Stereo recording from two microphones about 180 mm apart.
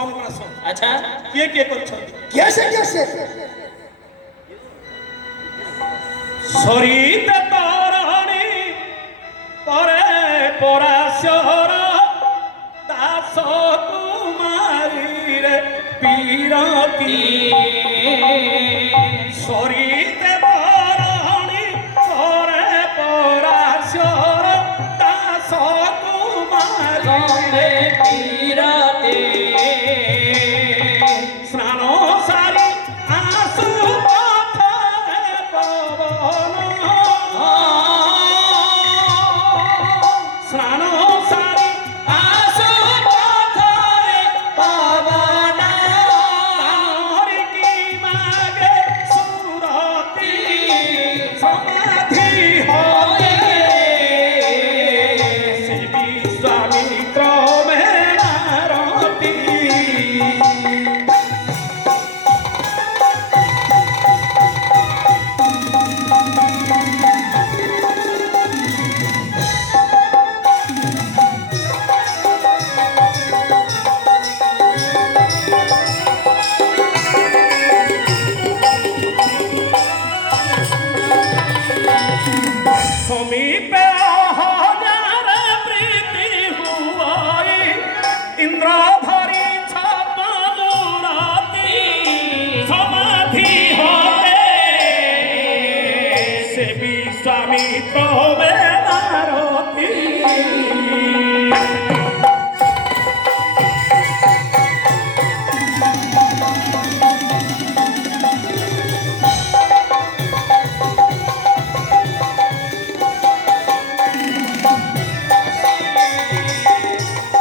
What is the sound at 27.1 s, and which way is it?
Music, 40° left (ahead or behind).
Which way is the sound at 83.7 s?
15° left (ahead or behind).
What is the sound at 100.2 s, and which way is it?
Music, 20° right (ahead or behind).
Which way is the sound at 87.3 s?
25° left (ahead or behind).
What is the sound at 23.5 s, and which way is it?
Music, 40° left (ahead or behind).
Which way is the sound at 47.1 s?
40° left (ahead or behind).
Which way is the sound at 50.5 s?
40° left (ahead or behind).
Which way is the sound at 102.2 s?
15° left (ahead or behind).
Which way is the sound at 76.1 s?
70° left (ahead or behind).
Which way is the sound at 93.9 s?
45° left (ahead or behind).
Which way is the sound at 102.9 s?
35° left (ahead or behind).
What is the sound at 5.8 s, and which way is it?
Music, 40° left (ahead or behind).